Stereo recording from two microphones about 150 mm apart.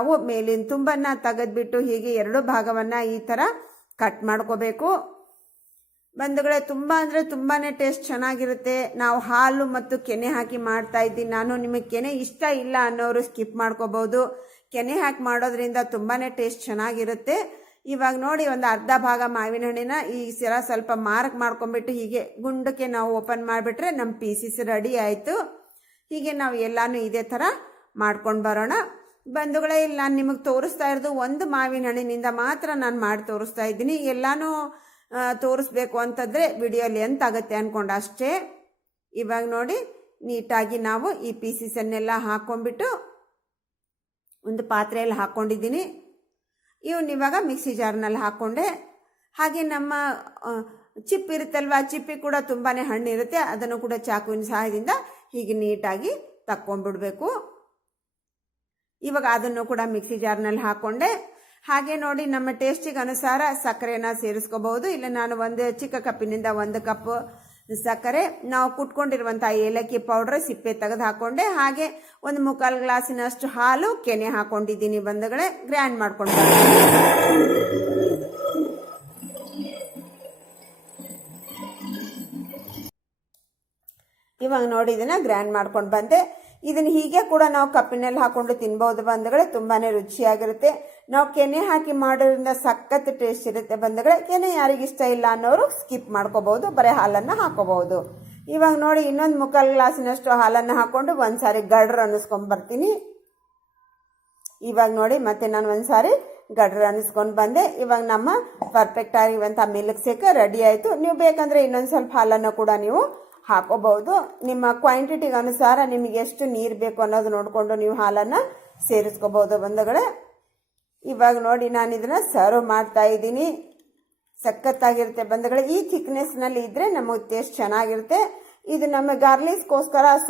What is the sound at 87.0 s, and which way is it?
A woman's voice, 20° left (ahead or behind).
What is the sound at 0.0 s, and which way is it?
A woman's voice, 5° left (ahead or behind).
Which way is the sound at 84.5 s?
10° left (ahead or behind).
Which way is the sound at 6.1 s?
Centre (ahead or behind).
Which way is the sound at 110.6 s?
15° left (ahead or behind).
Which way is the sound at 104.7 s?
20° left (ahead or behind).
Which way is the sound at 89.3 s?
5° left (ahead or behind).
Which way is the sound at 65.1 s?
5° right (ahead or behind).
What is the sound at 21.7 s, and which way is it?
A woman's voice, centre (ahead or behind).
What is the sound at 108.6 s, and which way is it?
A woman's voice, 15° left (ahead or behind).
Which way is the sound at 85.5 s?
20° left (ahead or behind).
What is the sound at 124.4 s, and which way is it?
A woman's voice, 15° left (ahead or behind).